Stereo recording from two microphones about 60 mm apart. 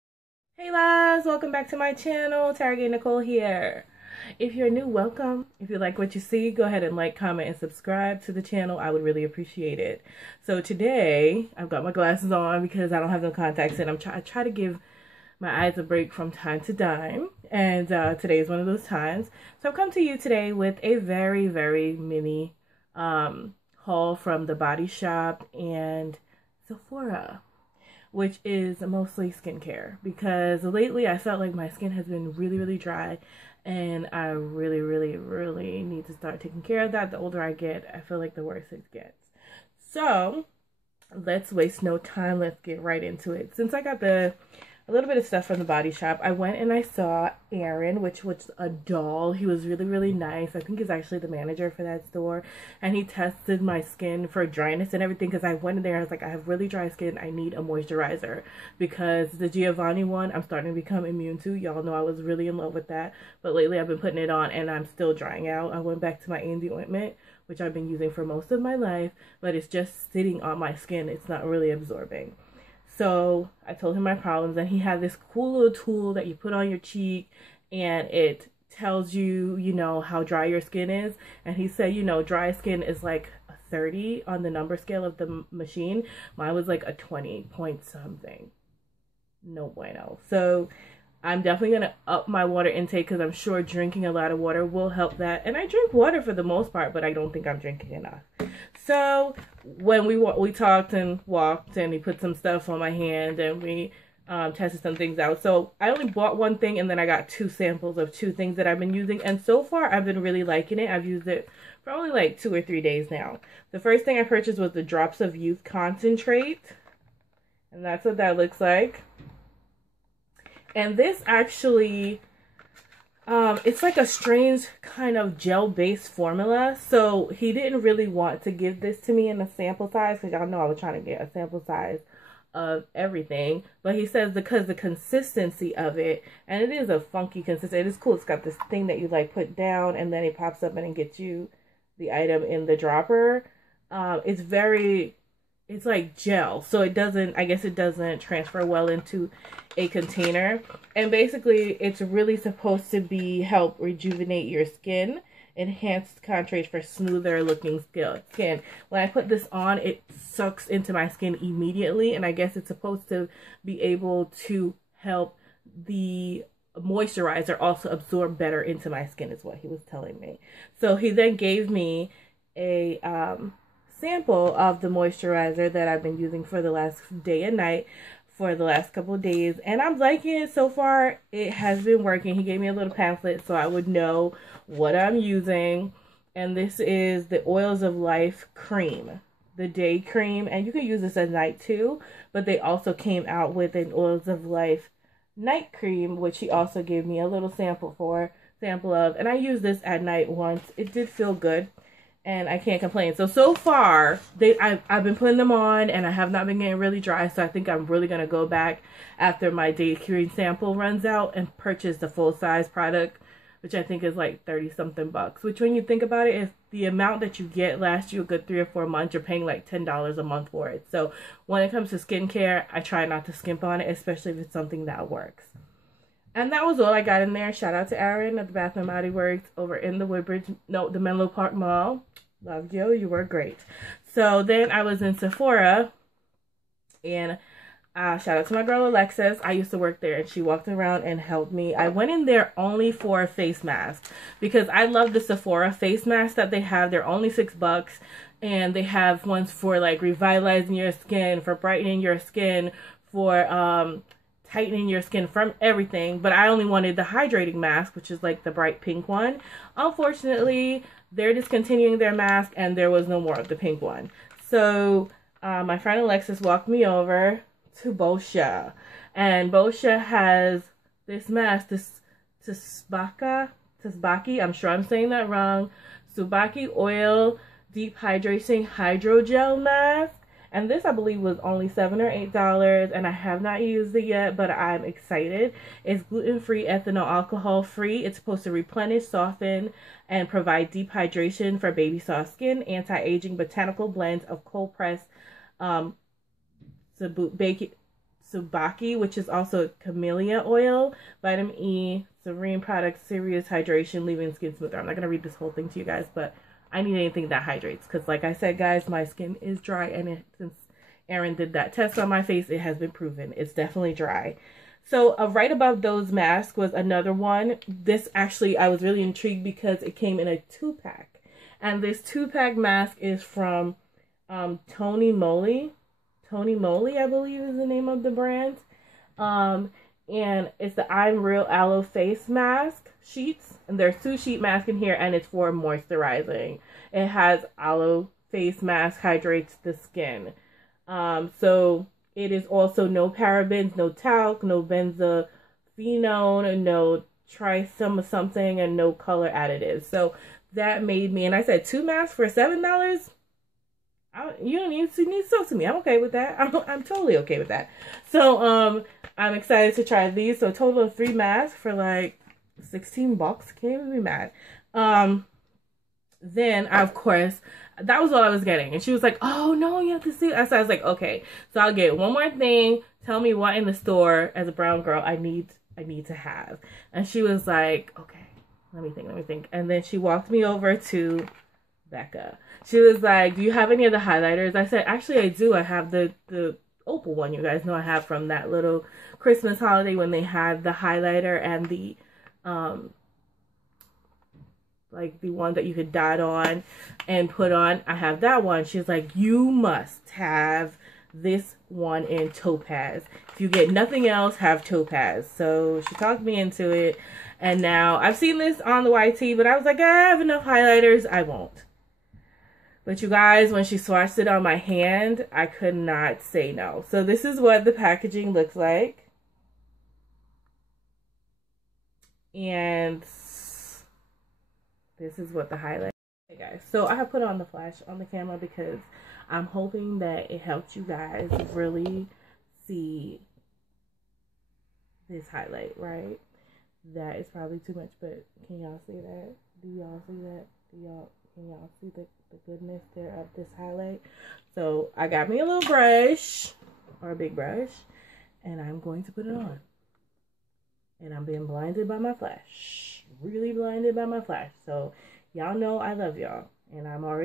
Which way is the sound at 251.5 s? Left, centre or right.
Centre.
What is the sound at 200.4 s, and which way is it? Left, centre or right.
Speech, right.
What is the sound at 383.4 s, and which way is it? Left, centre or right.
A woman's voice, centre.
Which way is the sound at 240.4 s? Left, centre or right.
Right.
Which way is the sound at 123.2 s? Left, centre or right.
Right.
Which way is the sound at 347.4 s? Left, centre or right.
Right.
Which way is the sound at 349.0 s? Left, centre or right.
Right.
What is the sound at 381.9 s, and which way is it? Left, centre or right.
Speech, right.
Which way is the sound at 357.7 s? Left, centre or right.
Right.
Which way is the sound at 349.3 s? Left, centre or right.
Right.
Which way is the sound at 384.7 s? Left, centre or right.
Centre.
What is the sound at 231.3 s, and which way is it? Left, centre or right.
Speech, right.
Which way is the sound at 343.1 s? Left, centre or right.
Right.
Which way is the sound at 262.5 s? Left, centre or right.
Right.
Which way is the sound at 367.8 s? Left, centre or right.
Right.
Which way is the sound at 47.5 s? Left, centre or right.
Right.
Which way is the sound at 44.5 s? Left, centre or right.
Centre.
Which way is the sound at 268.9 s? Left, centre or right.
Centre.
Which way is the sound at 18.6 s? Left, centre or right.
Centre.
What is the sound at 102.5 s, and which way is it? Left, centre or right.
Speech, centre.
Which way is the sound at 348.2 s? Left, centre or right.
Right.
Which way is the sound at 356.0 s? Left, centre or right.
Right.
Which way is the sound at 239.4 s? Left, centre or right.
Centre.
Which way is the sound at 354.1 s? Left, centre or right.
Right.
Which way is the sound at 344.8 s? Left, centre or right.
Right.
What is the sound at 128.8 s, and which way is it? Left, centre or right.
Speech, right.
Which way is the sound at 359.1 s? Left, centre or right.
Right.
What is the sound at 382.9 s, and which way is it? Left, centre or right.
Speech, right.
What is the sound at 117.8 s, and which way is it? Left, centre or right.
Speech, right.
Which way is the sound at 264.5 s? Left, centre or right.
Centre.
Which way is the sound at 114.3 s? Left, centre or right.
Centre.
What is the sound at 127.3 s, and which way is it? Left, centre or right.
Speech, right.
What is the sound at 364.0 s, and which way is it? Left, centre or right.
Speech, right.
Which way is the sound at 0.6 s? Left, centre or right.
Centre.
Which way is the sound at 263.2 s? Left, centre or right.
Centre.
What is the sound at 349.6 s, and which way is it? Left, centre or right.
Speech, right.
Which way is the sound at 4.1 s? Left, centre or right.
Centre.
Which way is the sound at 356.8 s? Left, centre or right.
Centre.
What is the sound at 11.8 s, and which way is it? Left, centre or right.
Speech, right.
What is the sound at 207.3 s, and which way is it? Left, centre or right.
Speech, centre.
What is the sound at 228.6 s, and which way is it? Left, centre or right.
Speech, centre.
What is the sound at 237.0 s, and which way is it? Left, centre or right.
Speech, right.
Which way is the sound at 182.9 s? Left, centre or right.
Right.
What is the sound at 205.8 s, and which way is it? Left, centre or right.
Speech, right.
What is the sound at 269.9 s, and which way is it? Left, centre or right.
Speech, centre.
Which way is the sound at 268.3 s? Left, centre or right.
Right.